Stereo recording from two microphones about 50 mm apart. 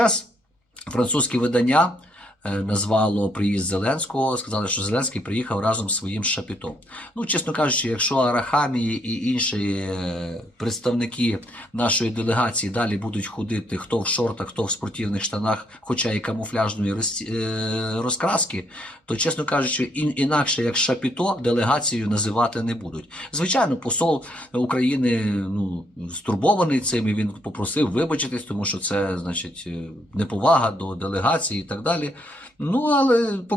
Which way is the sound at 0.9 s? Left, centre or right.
Left.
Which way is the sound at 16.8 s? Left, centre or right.
Left.